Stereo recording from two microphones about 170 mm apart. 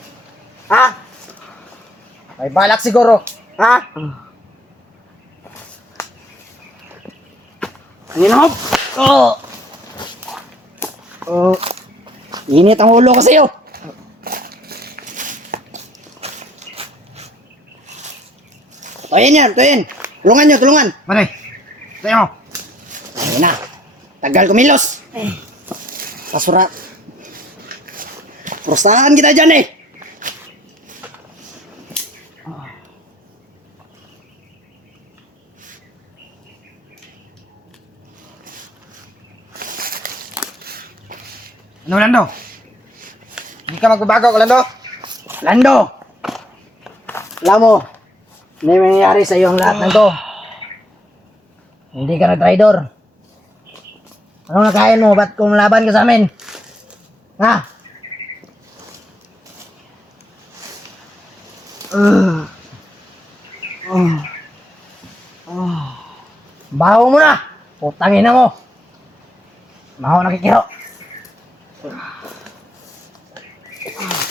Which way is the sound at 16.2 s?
40° right (ahead or behind).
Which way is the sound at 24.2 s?
50° right (ahead or behind).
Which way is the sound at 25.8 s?
55° right (ahead or behind).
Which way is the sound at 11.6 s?
35° right (ahead or behind).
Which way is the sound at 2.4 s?
Centre (ahead or behind).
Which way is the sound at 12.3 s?
35° right (ahead or behind).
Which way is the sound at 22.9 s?
50° right (ahead or behind).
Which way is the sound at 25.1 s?
10° right (ahead or behind).